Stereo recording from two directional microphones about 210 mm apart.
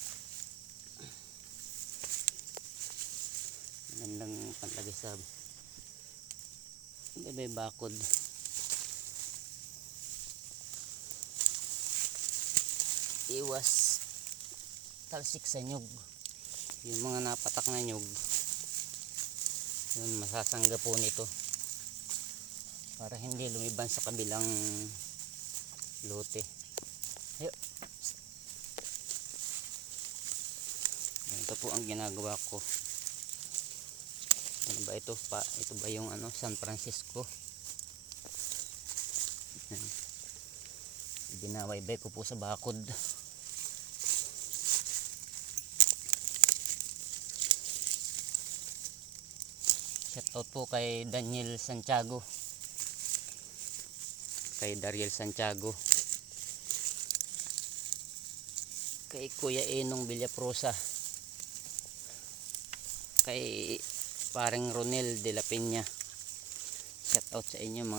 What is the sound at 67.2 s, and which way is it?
Speech, centre (ahead or behind).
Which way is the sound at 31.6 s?
5° right (ahead or behind).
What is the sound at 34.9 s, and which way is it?
Speech, 10° left (ahead or behind).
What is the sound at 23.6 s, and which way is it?
Speech, 10° right (ahead or behind).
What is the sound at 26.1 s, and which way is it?
Speech, 10° right (ahead or behind).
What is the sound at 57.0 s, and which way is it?
Crumpling, 15° right (ahead or behind).